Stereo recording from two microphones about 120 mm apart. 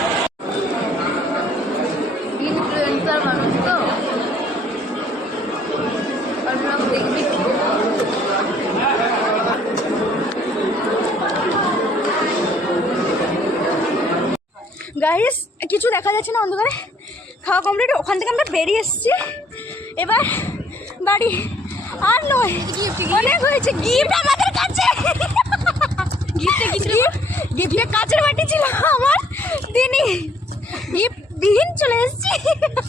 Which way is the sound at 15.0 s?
15° left (ahead or behind).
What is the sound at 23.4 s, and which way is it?
Speech, 20° left (ahead or behind).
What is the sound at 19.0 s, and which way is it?
Speech, 15° left (ahead or behind).